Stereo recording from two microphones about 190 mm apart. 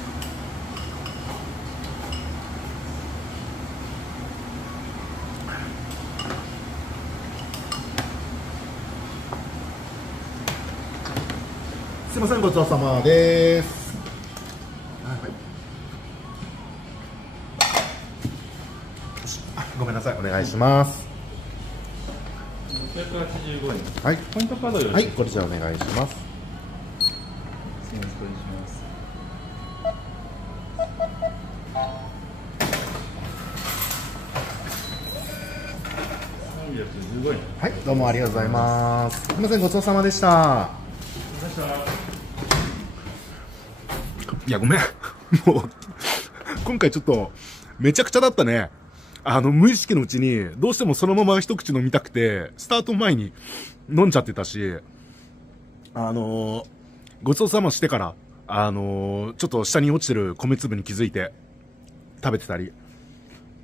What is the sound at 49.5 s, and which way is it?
Speech, 10° left (ahead or behind).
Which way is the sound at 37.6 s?
15° left (ahead or behind).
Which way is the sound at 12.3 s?
5° right (ahead or behind).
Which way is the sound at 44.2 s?
5° left (ahead or behind).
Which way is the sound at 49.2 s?
Centre (ahead or behind).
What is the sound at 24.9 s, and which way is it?
Speech, 30° left (ahead or behind).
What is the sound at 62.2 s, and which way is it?
Mantra, 10° left (ahead or behind).